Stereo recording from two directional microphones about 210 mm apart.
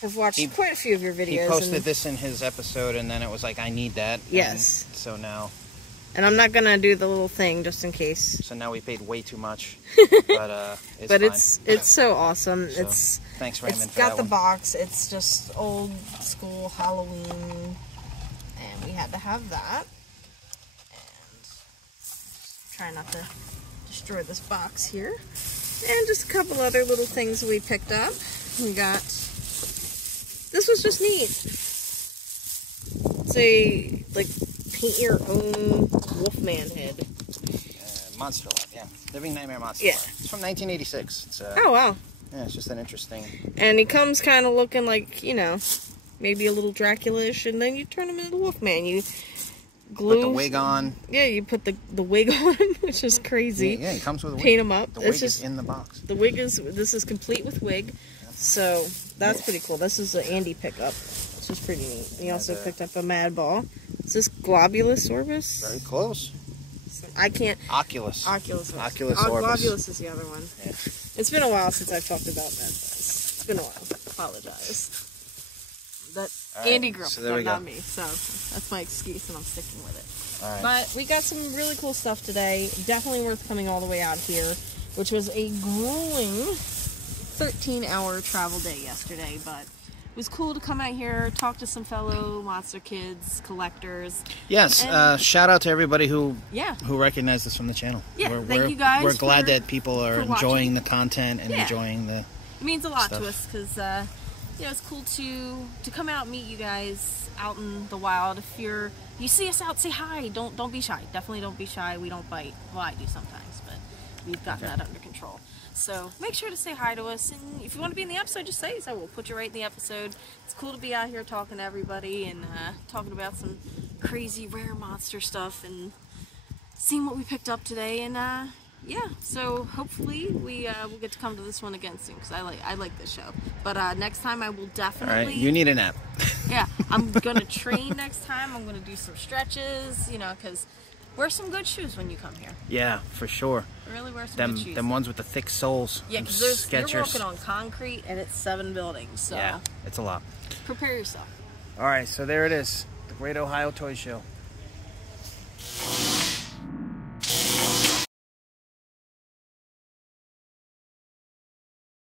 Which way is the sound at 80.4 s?
20° left (ahead or behind).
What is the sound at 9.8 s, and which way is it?
Speech, 60° left (ahead or behind).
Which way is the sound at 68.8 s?
15° left (ahead or behind).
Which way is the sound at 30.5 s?
55° left (ahead or behind).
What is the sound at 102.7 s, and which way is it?
Speech, 5° left (ahead or behind).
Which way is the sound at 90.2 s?
15° left (ahead or behind).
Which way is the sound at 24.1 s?
40° left (ahead or behind).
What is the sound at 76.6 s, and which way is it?
Speech, 15° left (ahead or behind).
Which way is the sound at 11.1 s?
55° left (ahead or behind).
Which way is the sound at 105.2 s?
5° left (ahead or behind).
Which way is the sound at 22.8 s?
45° left (ahead or behind).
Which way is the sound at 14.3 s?
45° left (ahead or behind).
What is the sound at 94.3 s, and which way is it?
Speech, 35° left (ahead or behind).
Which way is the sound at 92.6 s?
5° left (ahead or behind).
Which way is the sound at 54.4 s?
55° left (ahead or behind).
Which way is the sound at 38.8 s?
5° right (ahead or behind).